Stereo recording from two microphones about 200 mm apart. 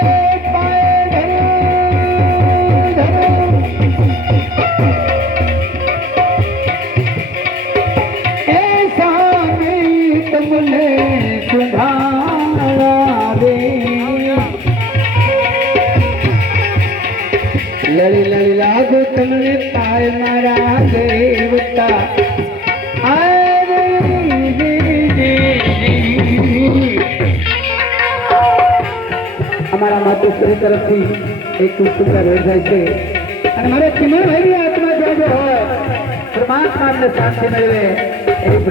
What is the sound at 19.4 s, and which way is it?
Music, 50° right (ahead or behind).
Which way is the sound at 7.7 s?
45° right (ahead or behind).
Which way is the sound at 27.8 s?
15° right (ahead or behind).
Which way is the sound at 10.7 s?
45° right (ahead or behind).